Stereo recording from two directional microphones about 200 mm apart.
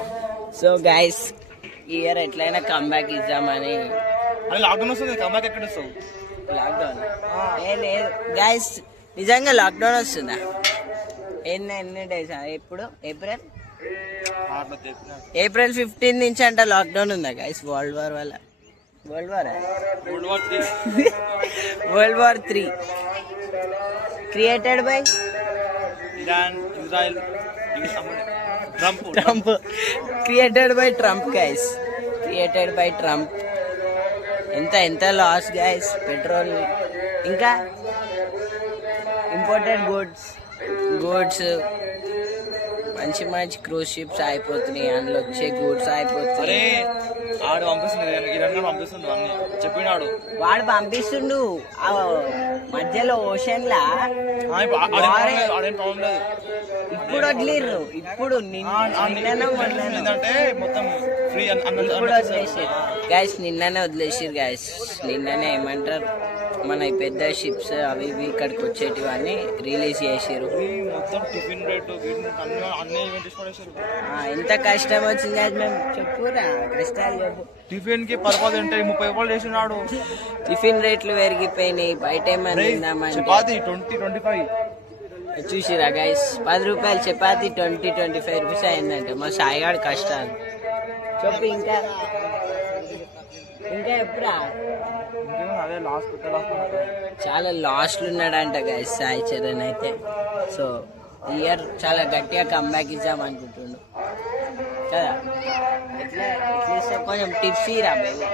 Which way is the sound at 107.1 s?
10° left (ahead or behind).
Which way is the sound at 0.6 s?
55° right (ahead or behind).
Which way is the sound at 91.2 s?
30° left (ahead or behind).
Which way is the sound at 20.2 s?
35° right (ahead or behind).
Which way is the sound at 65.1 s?
Centre (ahead or behind).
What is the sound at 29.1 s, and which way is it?
Speech, 5° right (ahead or behind).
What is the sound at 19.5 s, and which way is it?
A man's voice, 55° right (ahead or behind).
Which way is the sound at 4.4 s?
35° right (ahead or behind).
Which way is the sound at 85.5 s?
15° left (ahead or behind).